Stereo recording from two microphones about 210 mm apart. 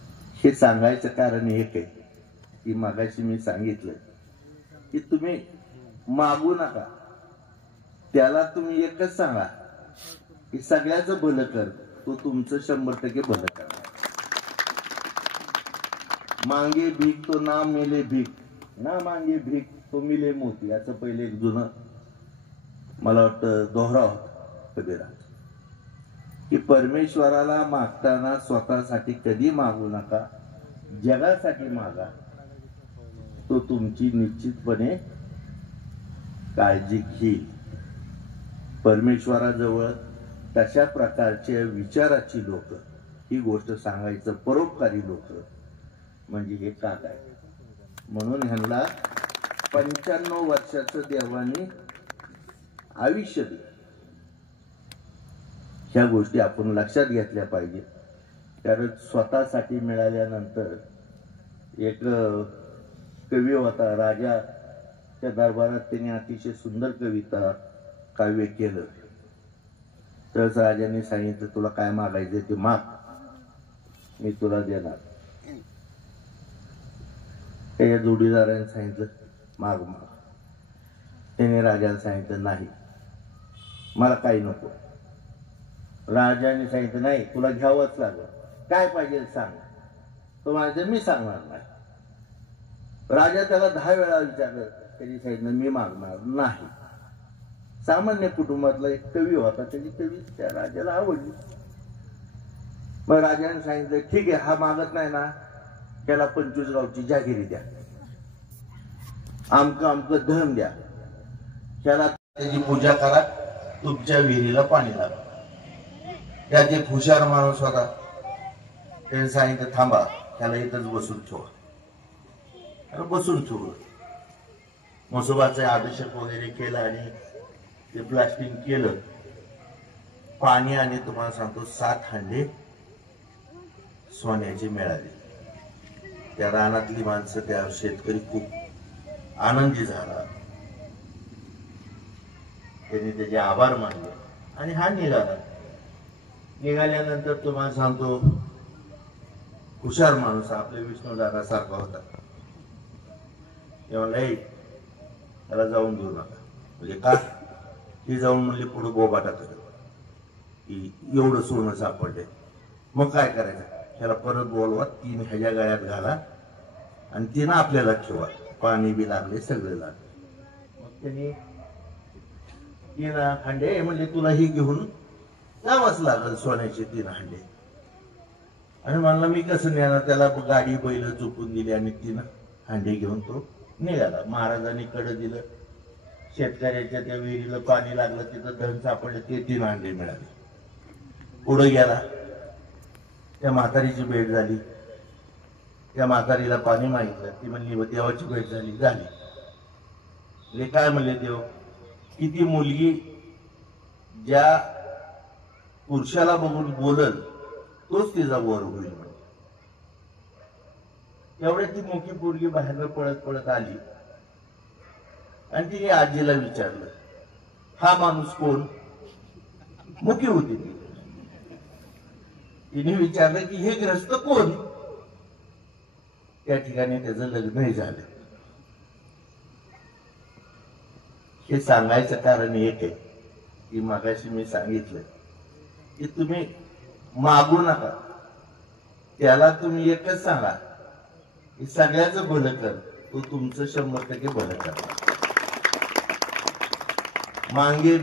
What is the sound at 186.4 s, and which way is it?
A man's voice, 25° left (ahead or behind).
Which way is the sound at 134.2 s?
20° left (ahead or behind).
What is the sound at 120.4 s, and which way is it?
A man's voice, 35° right (ahead or behind).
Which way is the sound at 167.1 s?
20° left (ahead or behind).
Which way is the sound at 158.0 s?
20° left (ahead or behind).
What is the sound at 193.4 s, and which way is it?
A man's voice, 25° left (ahead or behind).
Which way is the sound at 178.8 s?
25° left (ahead or behind).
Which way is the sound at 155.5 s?
25° left (ahead or behind).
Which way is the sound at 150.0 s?
25° left (ahead or behind).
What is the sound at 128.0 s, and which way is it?
A man's voice, 20° left (ahead or behind).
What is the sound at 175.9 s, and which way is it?
A man's voice, 15° left (ahead or behind).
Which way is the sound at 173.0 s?
20° left (ahead or behind).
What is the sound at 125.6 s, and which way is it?
A man's voice, 20° left (ahead or behind).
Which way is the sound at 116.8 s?
25° right (ahead or behind).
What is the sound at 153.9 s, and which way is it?
A man's voice, 25° left (ahead or behind).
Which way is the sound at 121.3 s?
15° right (ahead or behind).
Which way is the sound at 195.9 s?
20° left (ahead or behind).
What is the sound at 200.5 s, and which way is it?
A man's voice, 20° left (ahead or behind).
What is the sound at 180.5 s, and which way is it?
A man's voice, 20° left (ahead or behind).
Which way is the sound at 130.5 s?
25° left (ahead or behind).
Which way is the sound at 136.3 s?
20° left (ahead or behind).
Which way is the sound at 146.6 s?
20° left (ahead or behind).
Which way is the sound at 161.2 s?
20° left (ahead or behind).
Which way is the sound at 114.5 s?
20° right (ahead or behind).